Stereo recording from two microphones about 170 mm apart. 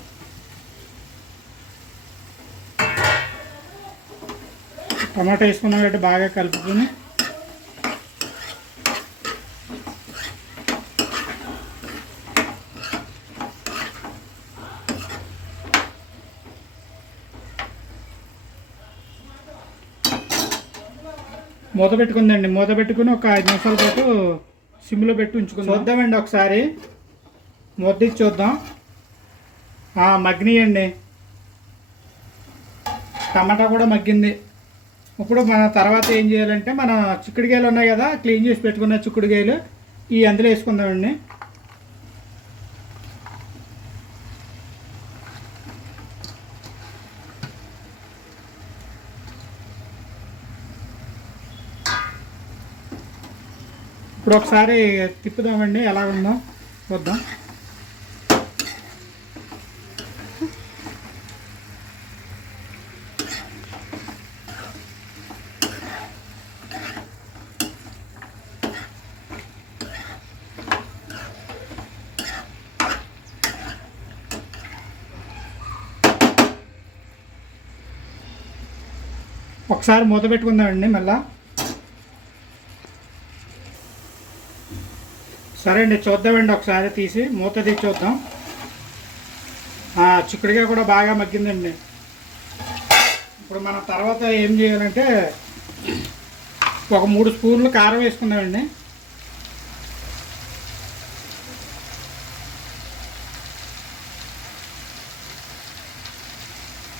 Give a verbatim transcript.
టమాటా వేసుకున్నాం కాబట్టి బాగా కలుపుకొని మూత పెట్టుకుందండి. మూత పెట్టుకుని ఒక ఐదు నిమిషాల పాటు సిమ్లో పెట్టి ఉంచుకుందాం. చూద్దామండి ఒకసారి మూత తీసి చూద్దాం. మగ్గినాయండి, టమాటా కూడా మగ్గింది. ఇప్పుడు మన తర్వాత ఏం చేయాలంటే మన చిక్కుడుకాయలు ఉన్నాయి కదా, క్లీన్ చేసి పెట్టుకున్న చిక్కుడుకాయలు ఈ అందులో వేసుకుందామండి. ఇప్పుడు ఒకసారి తిప్పుదామండి, ఎలా ఉందో చూద్దాం. ఒకసారి మూత పెట్టుకుందామండి మళ్ళా. సరే అండి, చూద్దామండి ఒకసారి తీసి మూత తీసి చూద్దాం. చిక్కుడుగా కూడా బాగా మగ్గిందండి. ఇప్పుడు మనం తర్వాత ఏం చేయాలంటే ఒక మూడు స్పూన్లు కారం వేసుకుందామండి.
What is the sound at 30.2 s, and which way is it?
Speech, 60° right (ahead or behind).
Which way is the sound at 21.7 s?
65° right (ahead or behind).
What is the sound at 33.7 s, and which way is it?
Speech, 80° right.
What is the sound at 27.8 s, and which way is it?
Speech, 60° right (ahead or behind).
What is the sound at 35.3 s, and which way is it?
Speech, 80° right.